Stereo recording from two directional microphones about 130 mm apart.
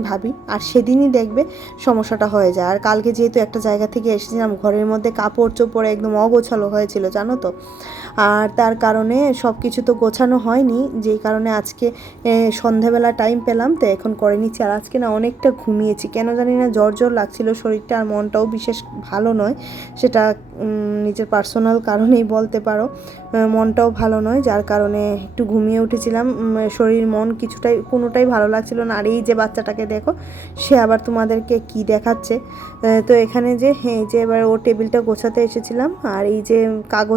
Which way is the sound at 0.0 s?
25° right (ahead or behind).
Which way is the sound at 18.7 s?
25° right (ahead or behind).